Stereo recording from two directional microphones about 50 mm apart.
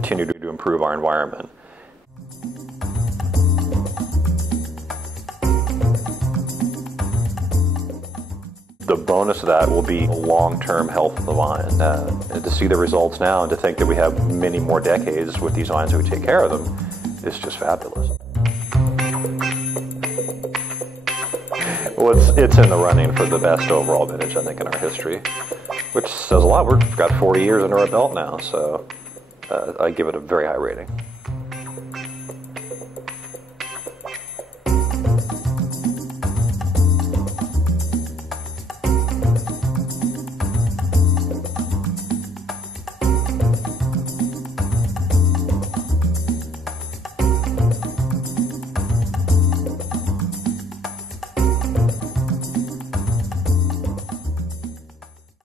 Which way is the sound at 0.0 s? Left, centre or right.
Right.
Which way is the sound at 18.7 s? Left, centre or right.
Centre.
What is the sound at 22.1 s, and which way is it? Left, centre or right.
Speech, right.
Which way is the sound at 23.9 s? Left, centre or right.
Right.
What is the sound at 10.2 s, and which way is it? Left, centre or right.
Speech, centre.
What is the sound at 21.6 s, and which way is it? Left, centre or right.
Music, right.